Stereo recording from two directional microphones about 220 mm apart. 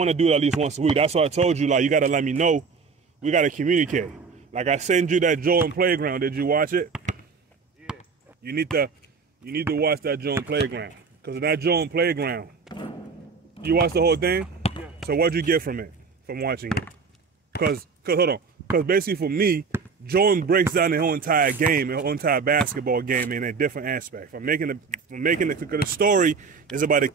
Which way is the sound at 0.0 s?
30° right (ahead or behind).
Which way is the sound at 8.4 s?
45° right (ahead or behind).